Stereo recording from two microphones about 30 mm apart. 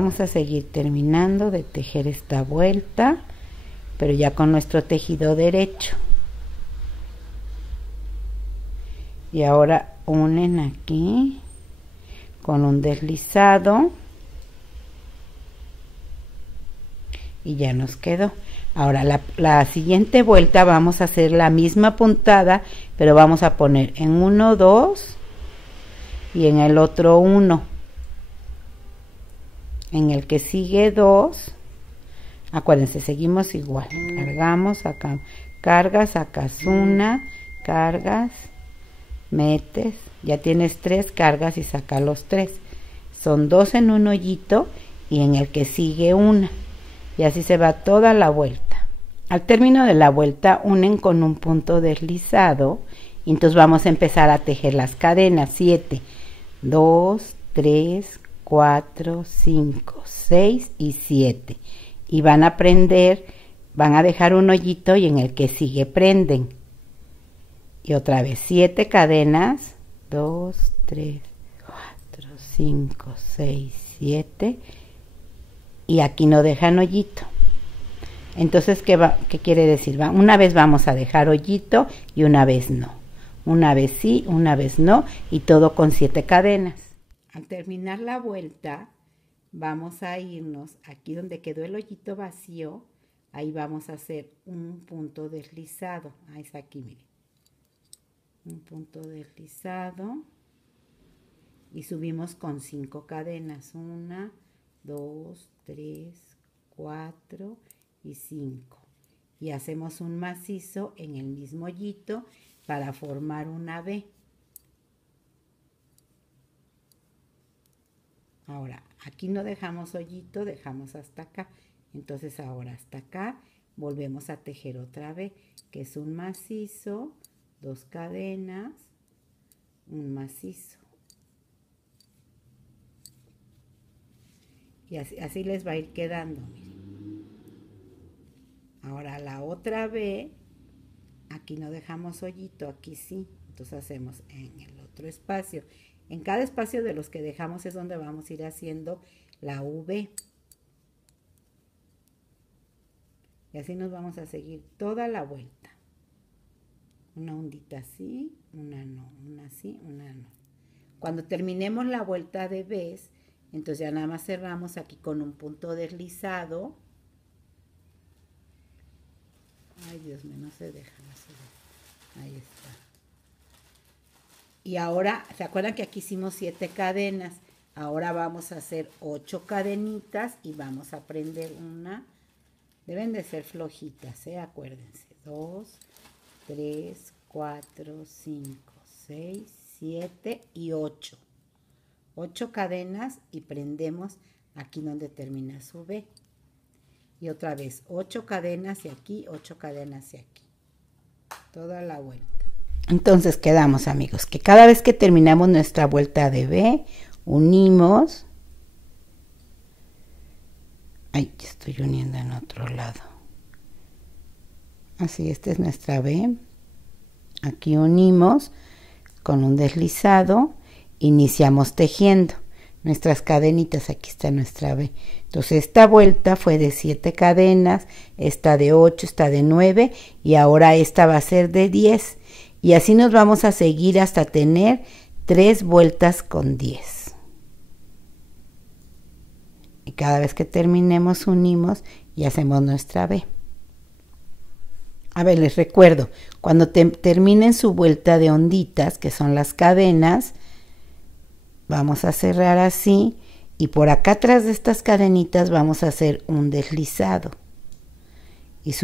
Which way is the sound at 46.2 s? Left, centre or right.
Left.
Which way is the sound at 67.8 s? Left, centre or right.
Left.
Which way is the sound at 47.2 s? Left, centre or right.
Left.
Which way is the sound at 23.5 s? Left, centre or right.
Left.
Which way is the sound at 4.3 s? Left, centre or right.
Left.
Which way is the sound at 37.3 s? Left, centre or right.
Left.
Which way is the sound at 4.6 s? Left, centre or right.
Left.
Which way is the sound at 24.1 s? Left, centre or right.
Left.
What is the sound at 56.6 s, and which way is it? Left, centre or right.
Speech, left.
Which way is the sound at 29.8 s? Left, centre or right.
Left.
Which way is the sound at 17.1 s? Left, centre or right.
Left.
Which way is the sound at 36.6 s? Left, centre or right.
Left.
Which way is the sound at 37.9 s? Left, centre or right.
Left.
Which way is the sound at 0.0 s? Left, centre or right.
Left.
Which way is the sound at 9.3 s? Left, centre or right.
Left.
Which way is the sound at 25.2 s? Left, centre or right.
Centre.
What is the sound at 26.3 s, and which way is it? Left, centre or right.
Speech, left.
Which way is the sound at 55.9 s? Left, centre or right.
Left.